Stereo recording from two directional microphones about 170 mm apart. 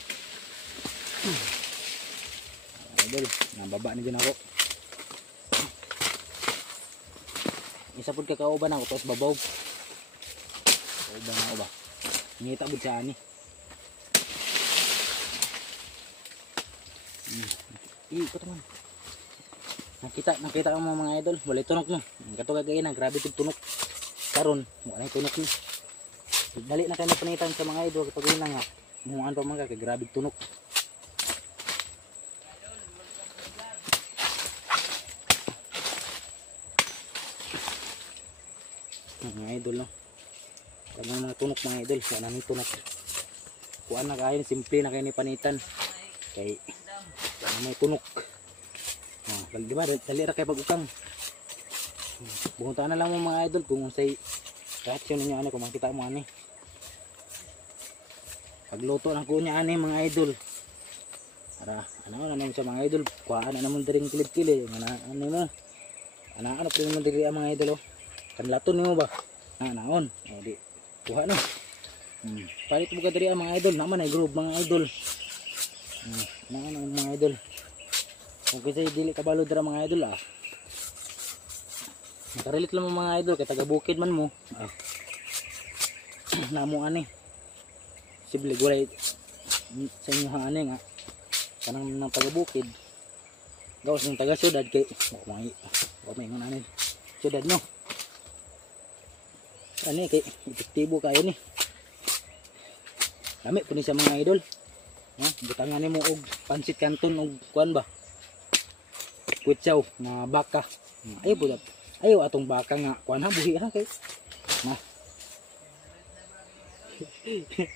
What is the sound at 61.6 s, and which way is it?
Speech, 45° right (ahead or behind).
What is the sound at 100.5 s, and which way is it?
Speech, 45° right (ahead or behind).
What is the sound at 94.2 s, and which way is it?
Speech, 30° right (ahead or behind).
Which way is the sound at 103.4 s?
35° right (ahead or behind).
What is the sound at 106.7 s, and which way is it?
Speech, 55° right (ahead or behind).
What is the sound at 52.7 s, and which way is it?
Speech, 40° right (ahead or behind).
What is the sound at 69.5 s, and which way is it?
Speech, 50° right (ahead or behind).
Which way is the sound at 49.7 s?
40° right (ahead or behind).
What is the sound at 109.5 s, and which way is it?
Speech, 40° right (ahead or behind).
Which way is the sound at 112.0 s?
50° right (ahead or behind).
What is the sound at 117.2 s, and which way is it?
Speech, 35° right (ahead or behind).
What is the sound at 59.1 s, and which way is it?
Speech, 40° right (ahead or behind).